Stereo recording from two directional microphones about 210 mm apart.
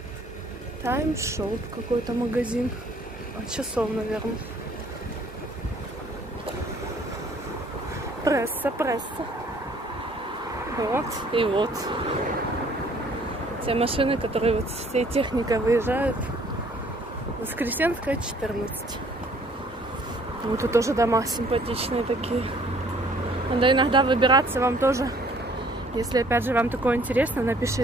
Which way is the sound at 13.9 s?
25° right (ahead or behind).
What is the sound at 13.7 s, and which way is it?
Speech, 25° right (ahead or behind).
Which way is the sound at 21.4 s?
25° right (ahead or behind).